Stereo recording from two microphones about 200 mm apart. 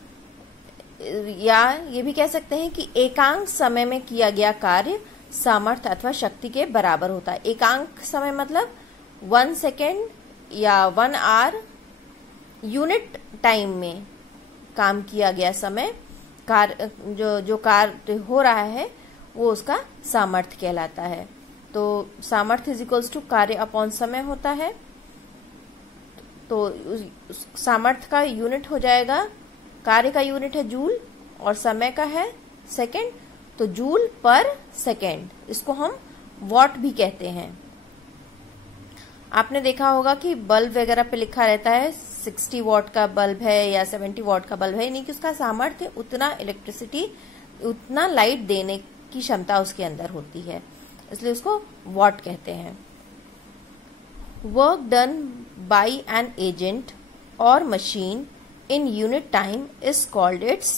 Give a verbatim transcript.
या ये भी कह सकते हैं कि एकांक समय में किया गया कार्य सामर्थ्य अथवा शक्ति के बराबर होता है। एकांक समय मतलब वन सेकेंड या वन आवर यूनिट टाइम में काम किया गया समय कार्य जो जो कार्य हो रहा है वो उसका सामर्थ्य कहलाता है। तो सामर्थ्य इज इक्वल्स टू कार्य अपॉन समय होता है। तो सामर्थ्य का यूनिट हो जाएगा, कार्य का यूनिट है जूल और समय का है सेकेंड, तो जूल पर सेकेंड, इसको हम वॉट भी कहते हैं। आपने देखा होगा कि बल्ब वगैरह पे लिखा रहता है साठ वॉट का बल्ब है या सत्तर वॉट का बल्ब है, यानी कि उसका सामर्थ्य उतना इलेक्ट्रिसिटी उतना लाइट देने की क्षमता उसके अंदर होती है, इसलिए उसको वॉट कहते हैं। Work done by an agent और machine in unit time is called its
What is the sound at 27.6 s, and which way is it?
A woman's voice, 15° left (ahead or behind).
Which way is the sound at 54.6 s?
20° left (ahead or behind).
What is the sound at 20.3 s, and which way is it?
A woman's voice, 15° left (ahead or behind).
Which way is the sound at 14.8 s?
15° left (ahead or behind).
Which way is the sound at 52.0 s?
20° left (ahead or behind).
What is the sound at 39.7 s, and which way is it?
A woman's voice, 15° left (ahead or behind).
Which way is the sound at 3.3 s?
15° left (ahead or behind).